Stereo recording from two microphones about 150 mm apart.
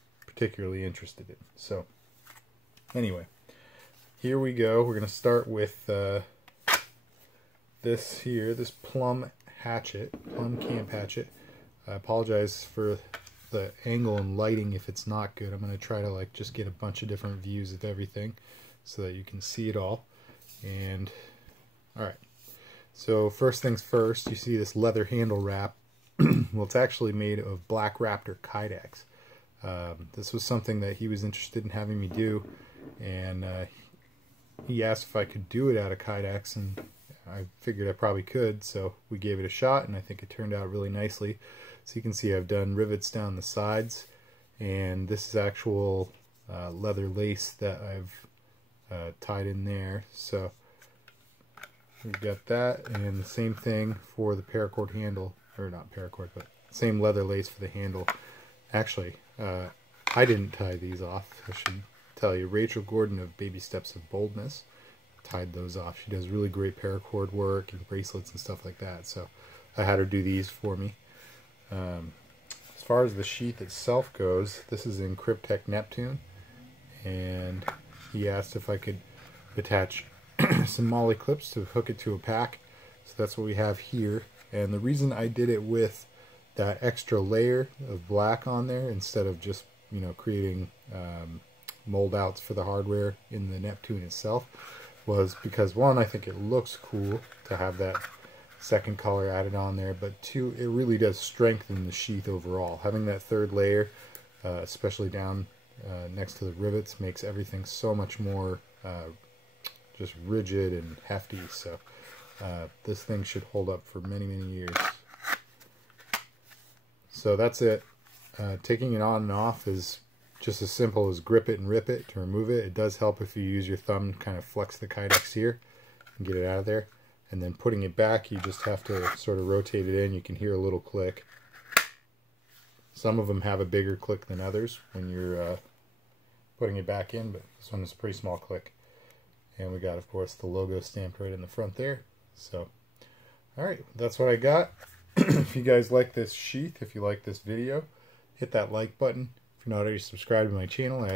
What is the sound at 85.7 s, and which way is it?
Speech, 20° right (ahead or behind).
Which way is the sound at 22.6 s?
25° right (ahead or behind).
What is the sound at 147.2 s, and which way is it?
Speech, 15° right (ahead or behind).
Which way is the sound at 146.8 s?
5° left (ahead or behind).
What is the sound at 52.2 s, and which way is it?
Speech, 15° right (ahead or behind).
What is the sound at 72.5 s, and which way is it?
Speech, 15° left (ahead or behind).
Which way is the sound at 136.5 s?
20° right (ahead or behind).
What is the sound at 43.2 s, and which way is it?
Speech, 20° right (ahead or behind).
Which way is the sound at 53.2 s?
15° right (ahead or behind).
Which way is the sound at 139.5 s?
25° right (ahead or behind).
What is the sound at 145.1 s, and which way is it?
Speech, centre (ahead or behind).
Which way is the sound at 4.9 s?
15° right (ahead or behind).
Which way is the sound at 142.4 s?
25° right (ahead or behind).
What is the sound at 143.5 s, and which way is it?
Speech, 25° right (ahead or behind).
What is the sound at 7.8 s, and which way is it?
Speech, 15° right (ahead or behind).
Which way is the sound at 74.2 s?
20° right (ahead or behind).